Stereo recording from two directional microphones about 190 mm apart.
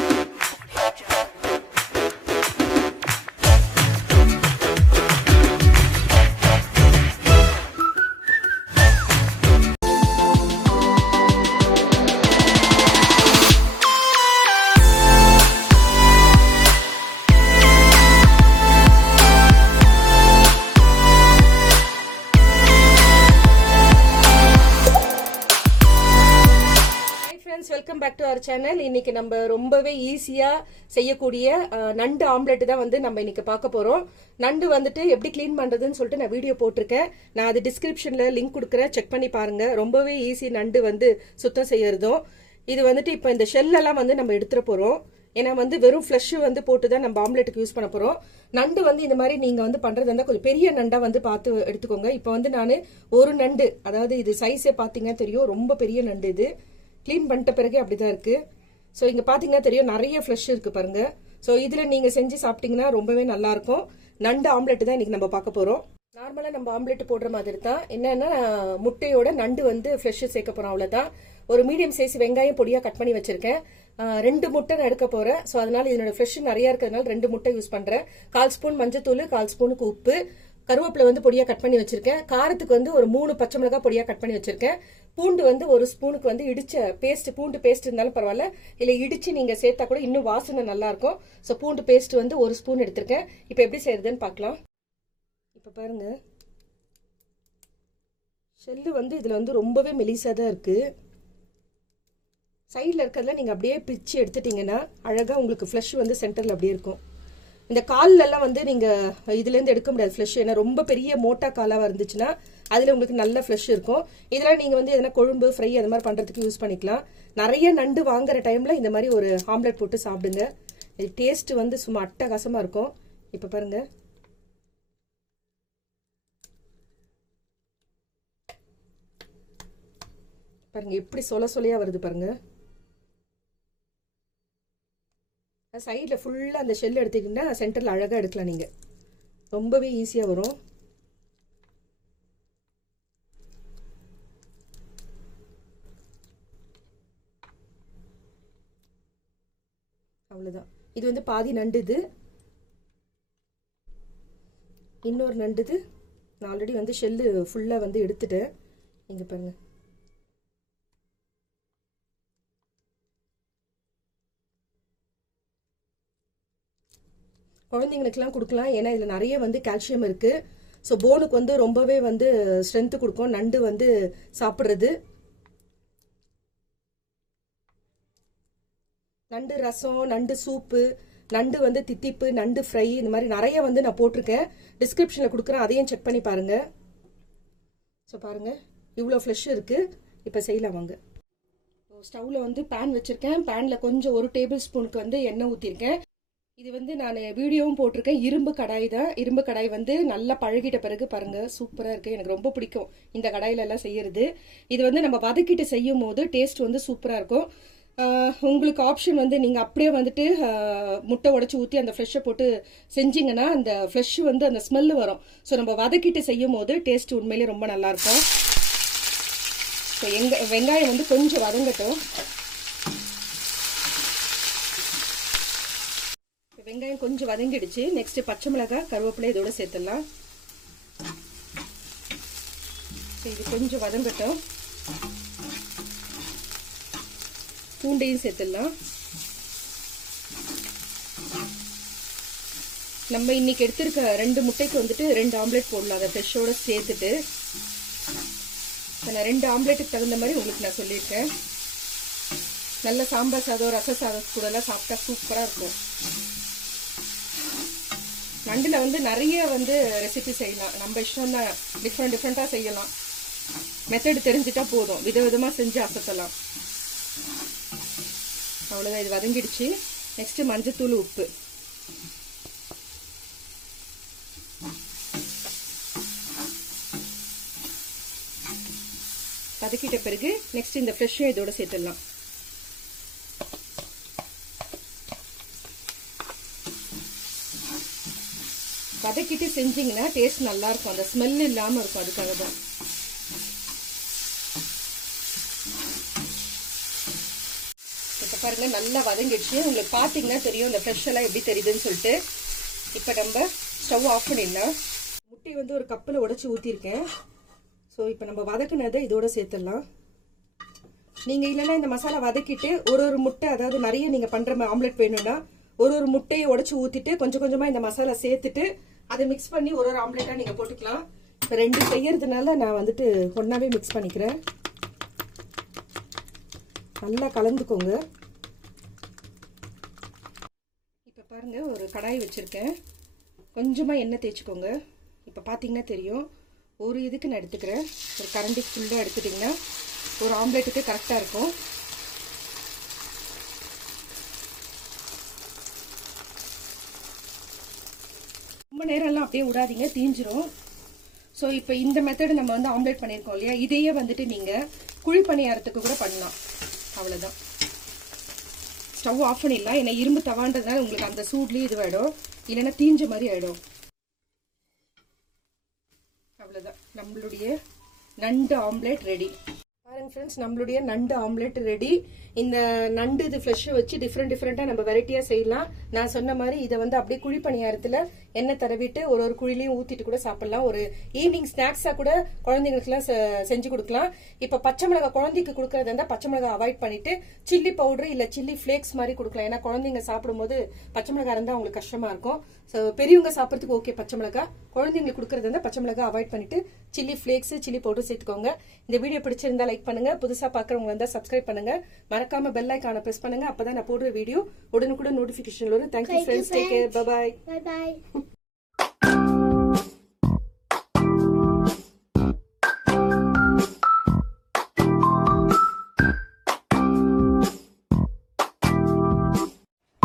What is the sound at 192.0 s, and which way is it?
A woman's voice, 50° right (ahead or behind).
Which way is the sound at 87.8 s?
40° left (ahead or behind).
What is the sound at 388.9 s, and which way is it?
A woman's voice, 30° left (ahead or behind).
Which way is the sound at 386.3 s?
35° left (ahead or behind).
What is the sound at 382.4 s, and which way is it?
A woman's voice, 35° left (ahead or behind).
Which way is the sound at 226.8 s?
50° right (ahead or behind).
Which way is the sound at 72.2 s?
40° left (ahead or behind).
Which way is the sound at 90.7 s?
50° left (ahead or behind).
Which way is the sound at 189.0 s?
50° left (ahead or behind).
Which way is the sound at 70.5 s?
40° left (ahead or behind).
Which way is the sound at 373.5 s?
40° left (ahead or behind).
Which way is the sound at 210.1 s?
50° right (ahead or behind).